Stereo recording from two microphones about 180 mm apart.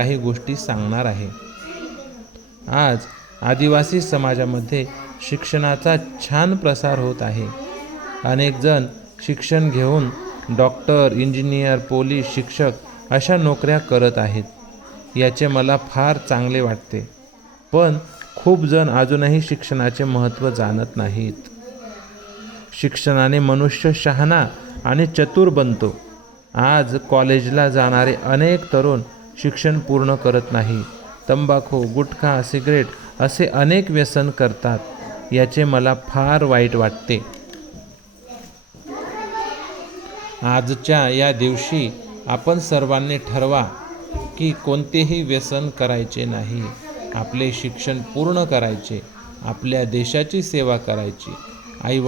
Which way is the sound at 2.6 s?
50° right (ahead or behind).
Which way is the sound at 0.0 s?
45° right (ahead or behind).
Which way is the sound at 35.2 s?
50° right (ahead or behind).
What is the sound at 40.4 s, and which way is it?
A man's voice, 45° right (ahead or behind).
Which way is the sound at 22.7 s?
45° right (ahead or behind).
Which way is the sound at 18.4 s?
45° right (ahead or behind).